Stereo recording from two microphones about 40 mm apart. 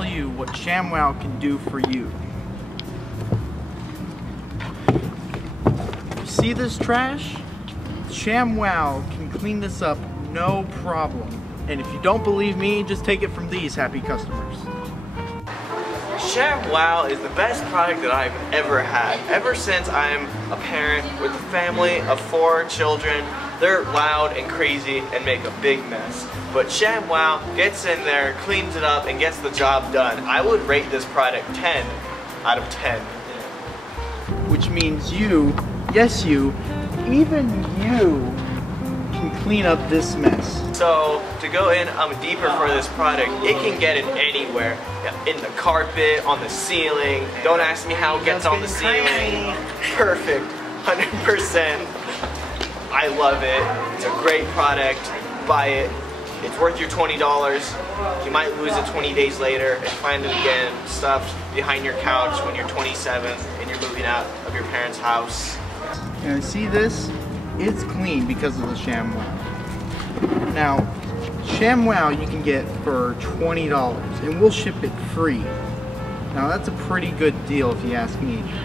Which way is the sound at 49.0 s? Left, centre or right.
Centre.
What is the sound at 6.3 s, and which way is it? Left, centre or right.
Speech, centre.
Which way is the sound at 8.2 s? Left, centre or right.
Centre.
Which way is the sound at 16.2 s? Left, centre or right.
Centre.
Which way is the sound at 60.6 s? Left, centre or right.
Centre.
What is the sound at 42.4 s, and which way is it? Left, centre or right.
Speech, right.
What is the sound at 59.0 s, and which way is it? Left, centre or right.
Speech, centre.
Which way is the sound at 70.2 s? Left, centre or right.
Centre.